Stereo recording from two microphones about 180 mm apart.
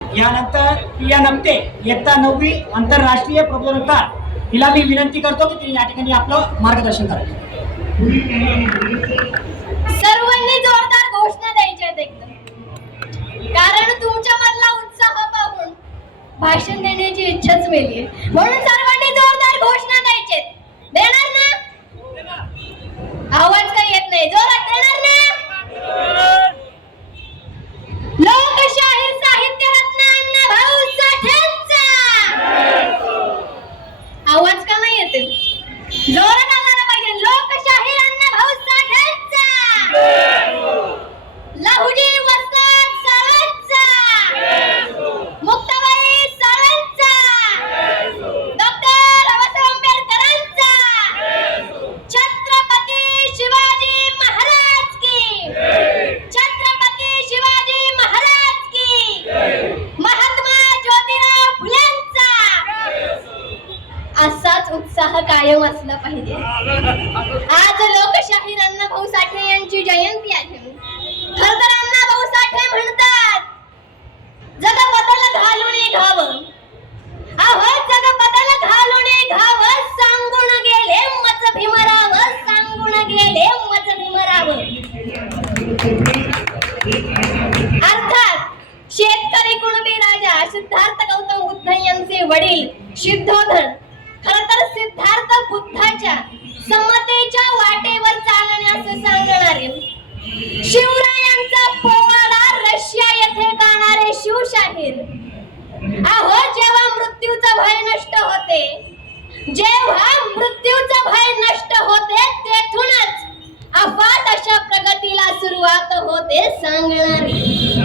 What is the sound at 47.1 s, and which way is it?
Baby cry, 30° left (ahead or behind).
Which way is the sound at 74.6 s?
40° left (ahead or behind).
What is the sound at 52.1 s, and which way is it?
Child singing, 30° left (ahead or behind).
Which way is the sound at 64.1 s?
30° left (ahead or behind).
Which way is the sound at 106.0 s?
30° left (ahead or behind).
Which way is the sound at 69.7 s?
55° left (ahead or behind).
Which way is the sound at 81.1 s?
30° left (ahead or behind).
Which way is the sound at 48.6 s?
30° left (ahead or behind).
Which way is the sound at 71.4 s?
65° left (ahead or behind).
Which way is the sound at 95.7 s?
30° left (ahead or behind).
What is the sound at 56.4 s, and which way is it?
Child singing, 35° left (ahead or behind).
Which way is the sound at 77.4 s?
30° left (ahead or behind).